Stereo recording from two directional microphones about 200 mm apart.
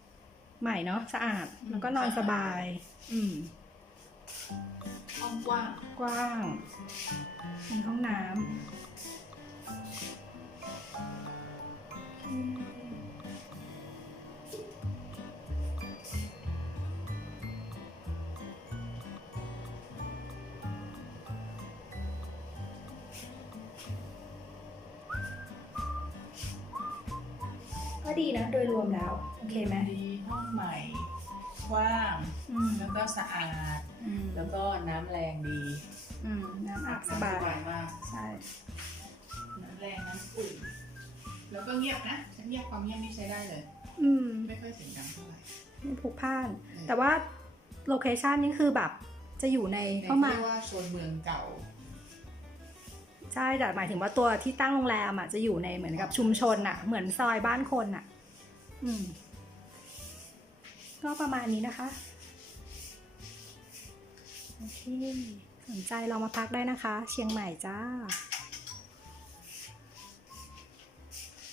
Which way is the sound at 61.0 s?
5° right (ahead or behind).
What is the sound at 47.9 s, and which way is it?
Speech, 10° right (ahead or behind).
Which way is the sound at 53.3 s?
5° right (ahead or behind).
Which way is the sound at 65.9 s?
5° right (ahead or behind).